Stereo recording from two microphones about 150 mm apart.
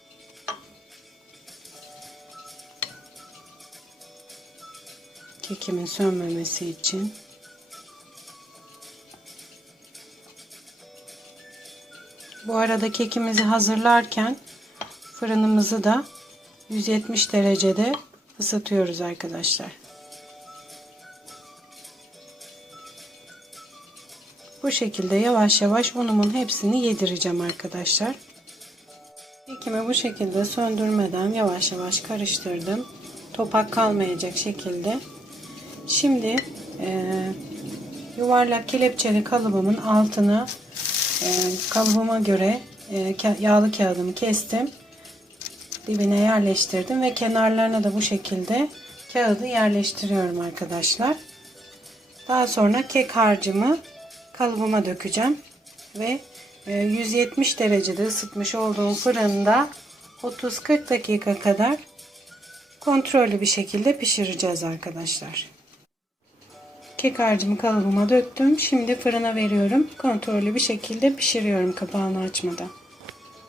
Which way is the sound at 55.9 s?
Centre (ahead or behind).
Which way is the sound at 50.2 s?
20° right (ahead or behind).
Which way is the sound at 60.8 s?
20° right (ahead or behind).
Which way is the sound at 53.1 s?
20° right (ahead or behind).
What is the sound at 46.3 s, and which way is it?
Speech, centre (ahead or behind).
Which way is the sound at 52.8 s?
5° left (ahead or behind).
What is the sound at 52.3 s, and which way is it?
Speech, 20° right (ahead or behind).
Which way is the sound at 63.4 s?
25° right (ahead or behind).